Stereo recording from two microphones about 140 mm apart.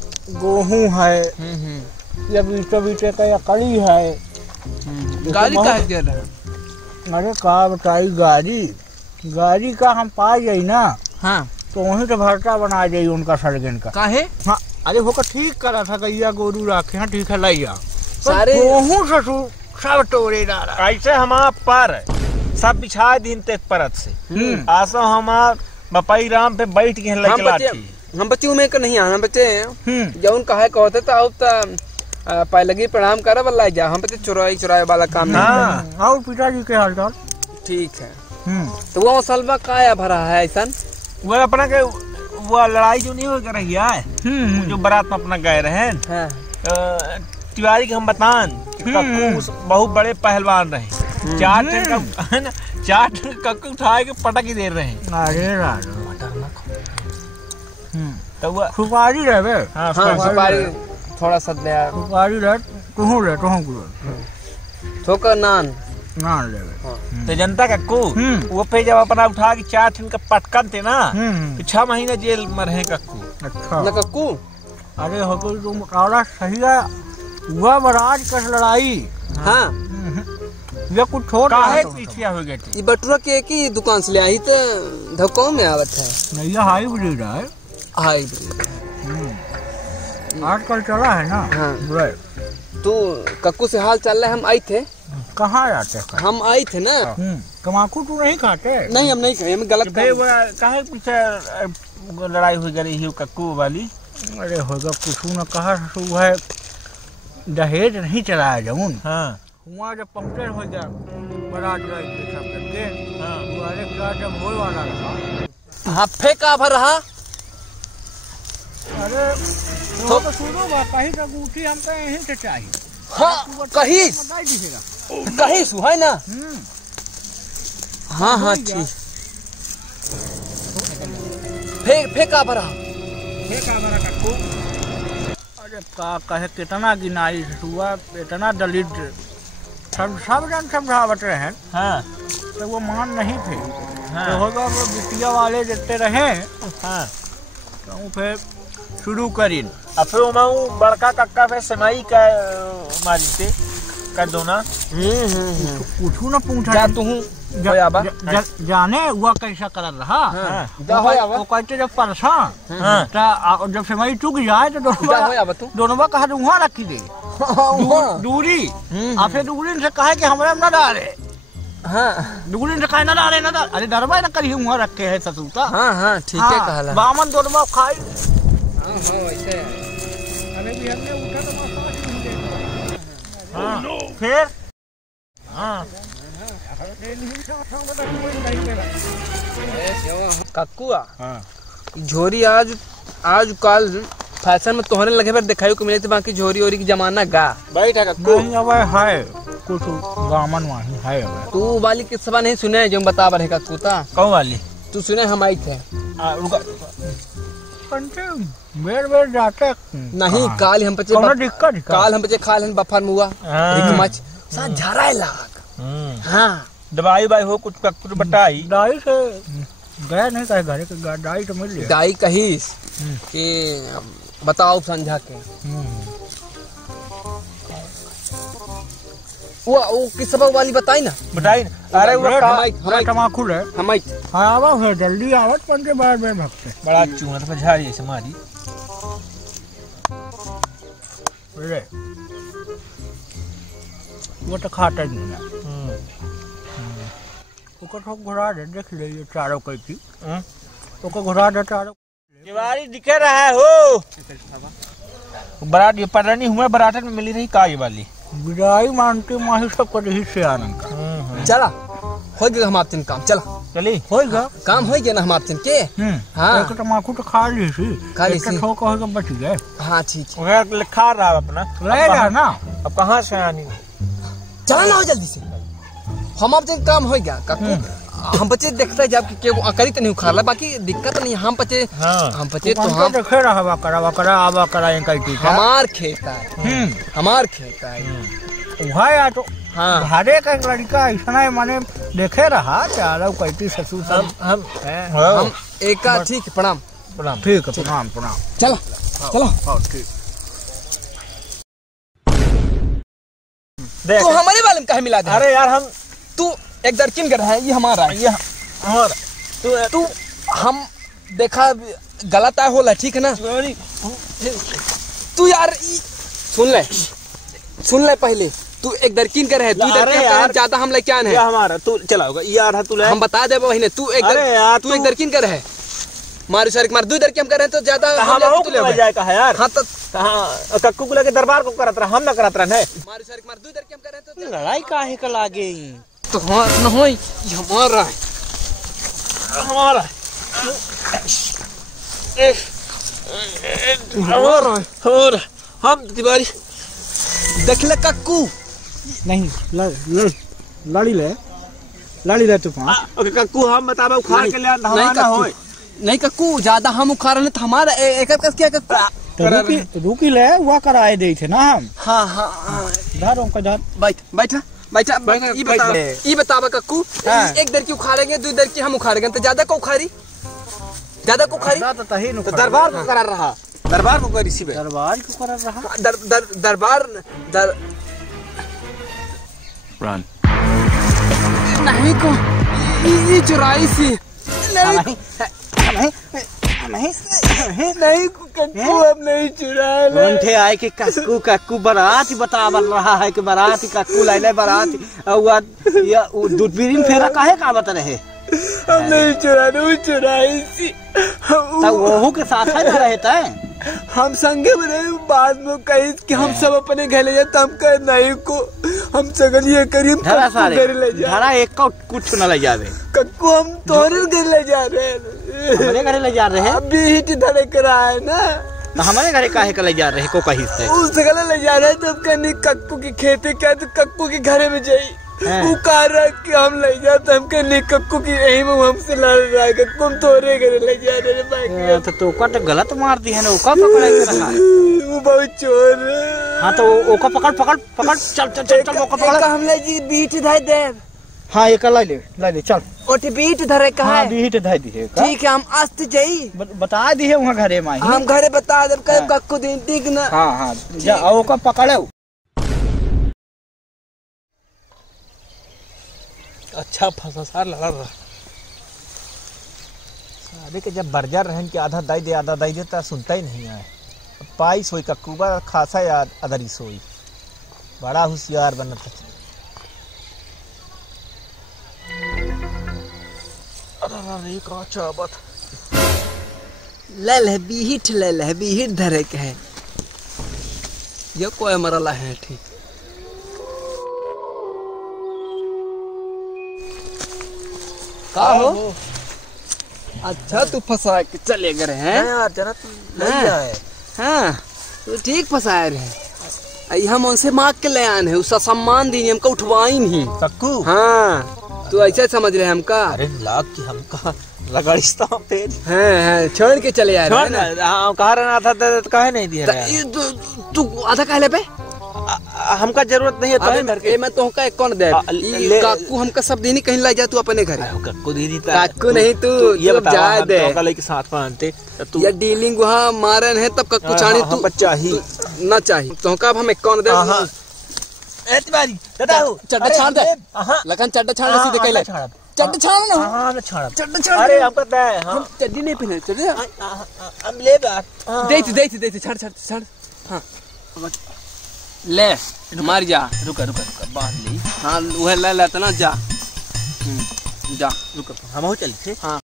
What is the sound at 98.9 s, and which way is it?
Speech, 30° left (ahead or behind).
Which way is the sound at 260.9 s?
20° right (ahead or behind).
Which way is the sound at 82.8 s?
20° left (ahead or behind).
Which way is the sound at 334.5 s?
Centre (ahead or behind).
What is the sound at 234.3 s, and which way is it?
Speech, 30° right (ahead or behind).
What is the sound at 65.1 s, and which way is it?
Speech, 15° left (ahead or behind).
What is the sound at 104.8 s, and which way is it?
Speech, 5° left (ahead or behind).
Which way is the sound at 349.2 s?
50° right (ahead or behind).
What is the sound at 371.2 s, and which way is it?
A man's voice, 15° left (ahead or behind).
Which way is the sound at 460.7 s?
20° left (ahead or behind).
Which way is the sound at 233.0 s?
Centre (ahead or behind).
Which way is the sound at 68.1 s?
15° right (ahead or behind).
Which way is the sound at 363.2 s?
45° right (ahead or behind).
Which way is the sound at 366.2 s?
5° left (ahead or behind).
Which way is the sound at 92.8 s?
15° left (ahead or behind).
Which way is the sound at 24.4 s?
15° right (ahead or behind).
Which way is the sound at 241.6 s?
15° left (ahead or behind).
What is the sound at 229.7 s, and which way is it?
Speech, 15° left (ahead or behind).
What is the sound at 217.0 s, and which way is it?
Speech, 15° right (ahead or behind).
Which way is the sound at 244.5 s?
10° left (ahead or behind).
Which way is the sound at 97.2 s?
30° right (ahead or behind).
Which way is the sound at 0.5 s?
25° right (ahead or behind).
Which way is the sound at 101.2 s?
15° left (ahead or behind).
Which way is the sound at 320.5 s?
5° right (ahead or behind).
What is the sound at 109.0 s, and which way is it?
Speech, 15° left (ahead or behind).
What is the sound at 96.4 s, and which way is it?
Speech, 45° left (ahead or behind).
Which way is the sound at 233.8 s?
15° left (ahead or behind).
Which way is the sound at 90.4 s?
10° right (ahead or behind).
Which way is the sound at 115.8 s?
10° left (ahead or behind).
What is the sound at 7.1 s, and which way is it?
Speech, 25° right (ahead or behind).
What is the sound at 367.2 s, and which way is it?
Speech, 5° right (ahead or behind).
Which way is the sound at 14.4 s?
25° right (ahead or behind).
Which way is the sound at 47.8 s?
10° left (ahead or behind).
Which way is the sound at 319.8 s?
35° left (ahead or behind).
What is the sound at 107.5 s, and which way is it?
Speech, 10° right (ahead or behind).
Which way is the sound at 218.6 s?
10° left (ahead or behind).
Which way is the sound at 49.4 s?
20° left (ahead or behind).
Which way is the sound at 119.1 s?
40° right (ahead or behind).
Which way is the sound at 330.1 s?
15° left (ahead or behind).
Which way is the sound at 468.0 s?
25° left (ahead or behind).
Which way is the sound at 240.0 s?
5° left (ahead or behind).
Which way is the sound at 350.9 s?
30° right (ahead or behind).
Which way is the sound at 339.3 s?
10° right (ahead or behind).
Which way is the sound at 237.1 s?
25° right (ahead or behind).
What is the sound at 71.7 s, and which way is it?
Speech, 10° left (ahead or behind).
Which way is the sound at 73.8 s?
20° left (ahead or behind).